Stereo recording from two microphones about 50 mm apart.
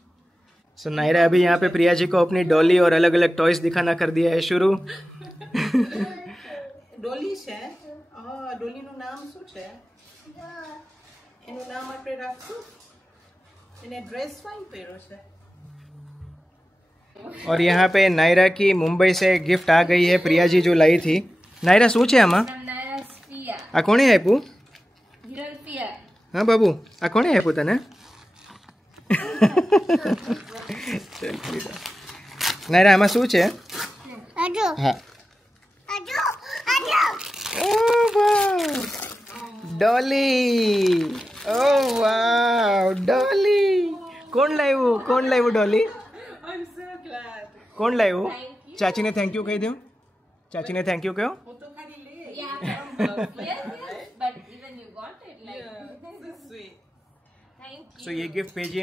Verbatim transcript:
सो so, Naira अभी यहाँ पे प्रिया जी को अपनी डॉली और अलग अलग टॉयज दिखाना कर दिया है शुरू। डॉली છે આ ડોલીનું નામ શું છે? એનું નામ આપણે રાખશું। એને ડ્રેસ ફાઇન પહેર્યો છે। और यहाँ पे नायरा की मुंबई से गिफ्ट आ गई है, प्रिया जी जो लाई थी। नायरा શું છે આમાં? આ કોણે આપ્યું? हाँ बाबू आ कोणे आप्યું तने? नायरा आमा શું છે? हाँ डॉली। ओ वाव डॉली। कौन लायु? कौन लायु डॉली? कौन लायु? चाची ने थैंक यू कही दो। चाची ने थैंक यू कहो। सो ये गिफ्ट भेजिए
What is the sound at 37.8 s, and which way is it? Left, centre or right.
A child's voice, centre.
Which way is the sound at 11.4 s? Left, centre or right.
Centre.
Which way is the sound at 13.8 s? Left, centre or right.
Centre.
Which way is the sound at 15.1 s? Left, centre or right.
Left.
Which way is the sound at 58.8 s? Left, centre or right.
Centre.